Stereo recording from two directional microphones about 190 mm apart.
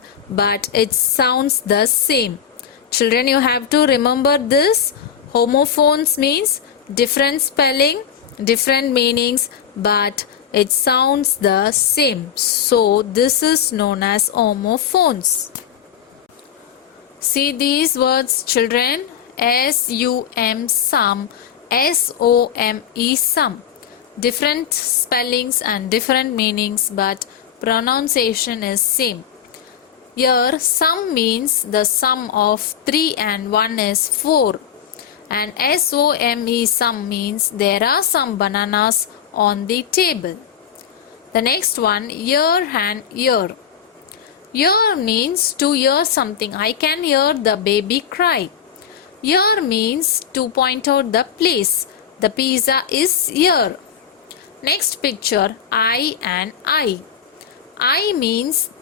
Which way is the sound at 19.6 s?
50° left (ahead or behind).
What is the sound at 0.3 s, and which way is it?
Speech, 55° left (ahead or behind).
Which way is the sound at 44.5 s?
55° left (ahead or behind).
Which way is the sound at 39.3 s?
55° left (ahead or behind).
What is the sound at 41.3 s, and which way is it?
A woman's voice, 55° left (ahead or behind).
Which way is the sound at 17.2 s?
50° left (ahead or behind).